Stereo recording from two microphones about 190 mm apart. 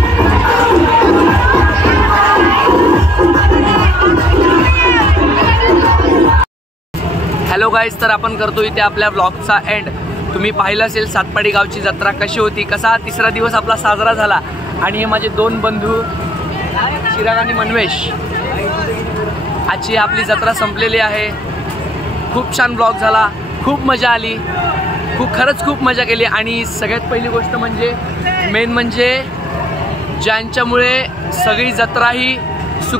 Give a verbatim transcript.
Hello guys, तर आपण करतो इथे आपल्या व्लॉगचा एंड। तुम्ही पाहिलं असेल सातपाडी गावची जत्रा कशी होती, कसा तिसरा दिवस आपला साजरा झाला। आणि हे माझे दोन बंधू चिराग आणि मनवेश। आजची आपली जत्रा संपलेली आहे। खूप छान ब्लॉग झाला, खूप मजा आली, खूप खरंच खूप मजा केली। आणि सगळ्यात पहिली गोष्ट म्हणजे मेन म्हणजे ज्यांच्यामुळे सगळी जत्रा ही सुख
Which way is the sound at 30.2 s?
Centre (ahead or behind).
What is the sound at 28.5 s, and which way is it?
Speech, 5° right (ahead or behind).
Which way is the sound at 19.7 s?
Centre (ahead or behind).